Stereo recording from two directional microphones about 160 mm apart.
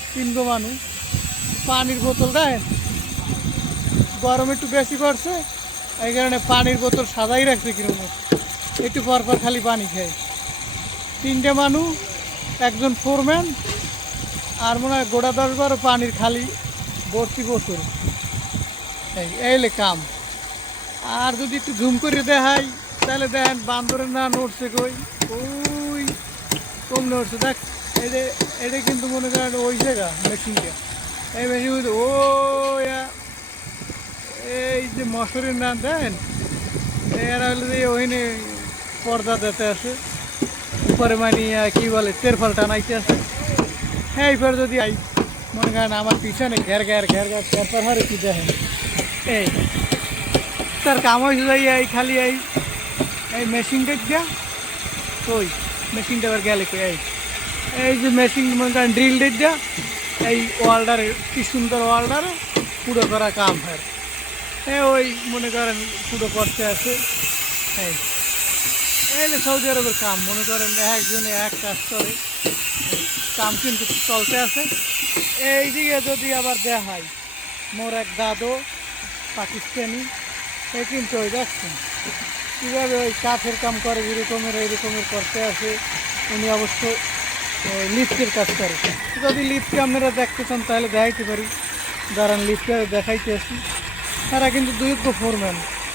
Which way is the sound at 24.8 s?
60° right (ahead or behind).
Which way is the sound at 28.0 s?
20° left (ahead or behind).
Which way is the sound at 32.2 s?
5° left (ahead or behind).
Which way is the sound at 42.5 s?
10° right (ahead or behind).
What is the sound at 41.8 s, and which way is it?
Speech, 10° left (ahead or behind).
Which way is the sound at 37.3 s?
5° left (ahead or behind).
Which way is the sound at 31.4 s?
15° left (ahead or behind).